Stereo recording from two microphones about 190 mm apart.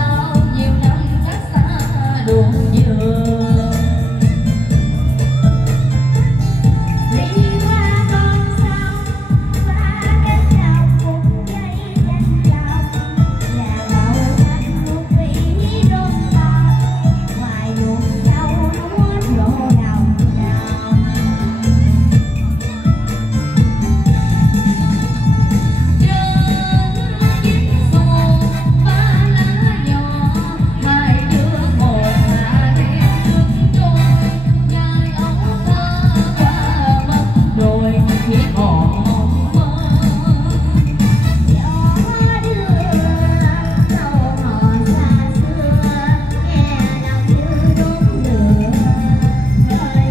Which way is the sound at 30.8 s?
30° left (ahead or behind).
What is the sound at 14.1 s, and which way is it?
Music, 35° left (ahead or behind).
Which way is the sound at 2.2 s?
30° left (ahead or behind).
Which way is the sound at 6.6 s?
30° left (ahead or behind).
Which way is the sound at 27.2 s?
30° left (ahead or behind).